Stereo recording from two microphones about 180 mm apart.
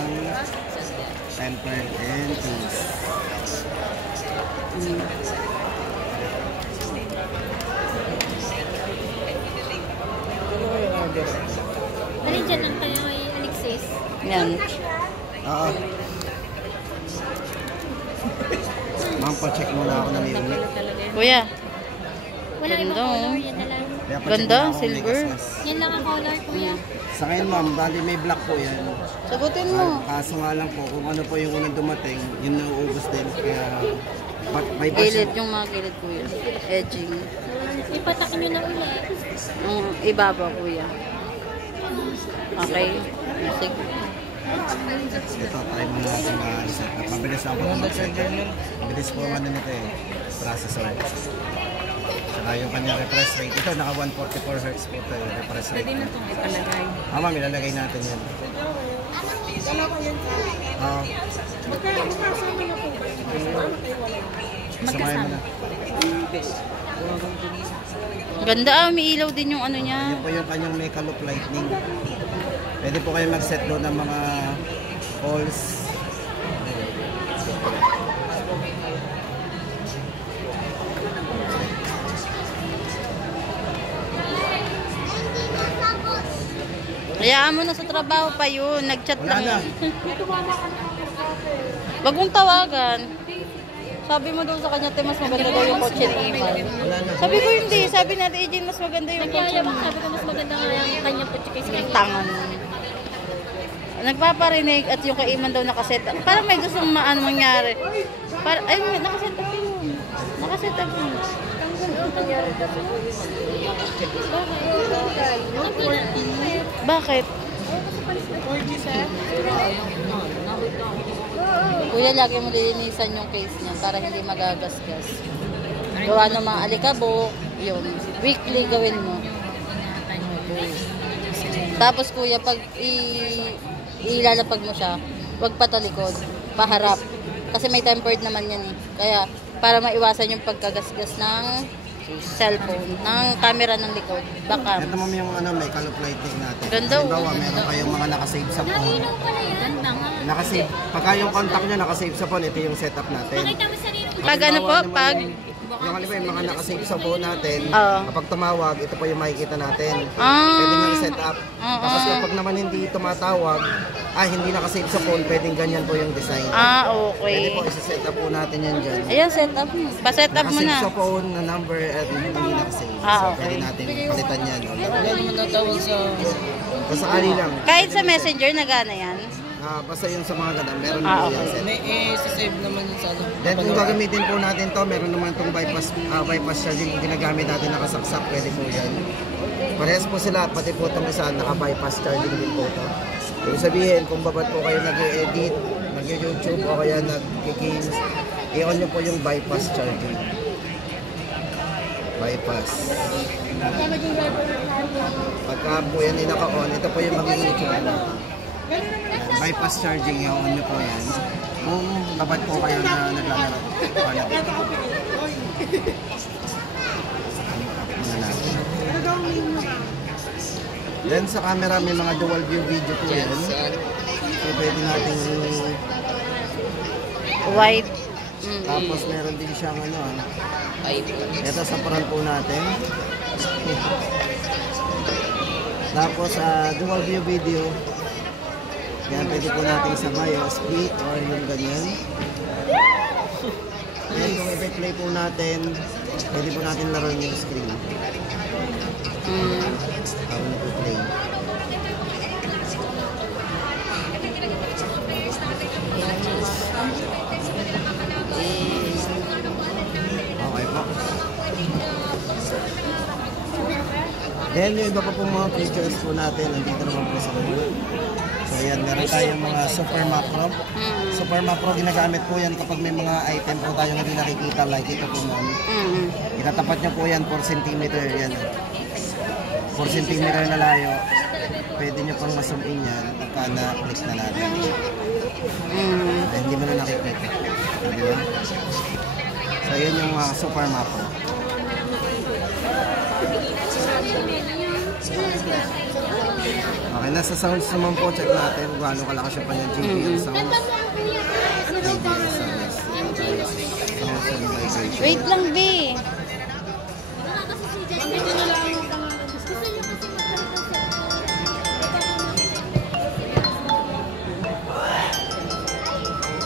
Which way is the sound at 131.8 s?
25° right (ahead or behind).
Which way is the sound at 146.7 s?
Centre (ahead or behind).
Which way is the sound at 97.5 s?
10° left (ahead or behind).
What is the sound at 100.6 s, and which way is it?
Speech, 35° left (ahead or behind).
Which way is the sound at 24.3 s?
5° right (ahead or behind).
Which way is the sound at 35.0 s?
20° right (ahead or behind).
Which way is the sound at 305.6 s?
25° left (ahead or behind).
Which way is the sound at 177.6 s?
5° right (ahead or behind).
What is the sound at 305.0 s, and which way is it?
Speech, 20° left (ahead or behind).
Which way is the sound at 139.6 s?
15° right (ahead or behind).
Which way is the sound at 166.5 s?
5° right (ahead or behind).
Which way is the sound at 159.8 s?
5° right (ahead or behind).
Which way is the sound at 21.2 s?
5° right (ahead or behind).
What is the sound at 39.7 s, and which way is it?
Speech, 25° right (ahead or behind).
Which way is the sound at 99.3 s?
30° left (ahead or behind).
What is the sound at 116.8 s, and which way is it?
Speech, 5° left (ahead or behind).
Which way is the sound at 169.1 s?
20° right (ahead or behind).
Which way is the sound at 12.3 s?
40° left (ahead or behind).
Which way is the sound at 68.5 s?
Centre (ahead or behind).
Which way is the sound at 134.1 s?
20° right (ahead or behind).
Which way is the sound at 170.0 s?
5° right (ahead or behind).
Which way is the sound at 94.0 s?
15° left (ahead or behind).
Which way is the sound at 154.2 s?
5° right (ahead or behind).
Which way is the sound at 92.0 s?
10° right (ahead or behind).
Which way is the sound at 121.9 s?
25° right (ahead or behind).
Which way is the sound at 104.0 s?
10° left (ahead or behind).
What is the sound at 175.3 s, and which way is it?
Speech, 55° right (ahead or behind).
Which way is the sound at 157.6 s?
Centre (ahead or behind).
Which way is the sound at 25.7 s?
30° left (ahead or behind).